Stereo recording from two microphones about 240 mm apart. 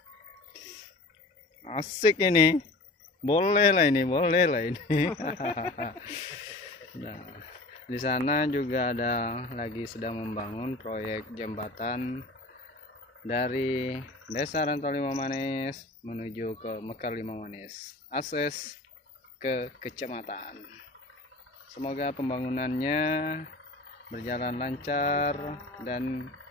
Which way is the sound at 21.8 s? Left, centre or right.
Left.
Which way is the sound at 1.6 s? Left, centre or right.
Left.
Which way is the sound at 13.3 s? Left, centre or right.
Left.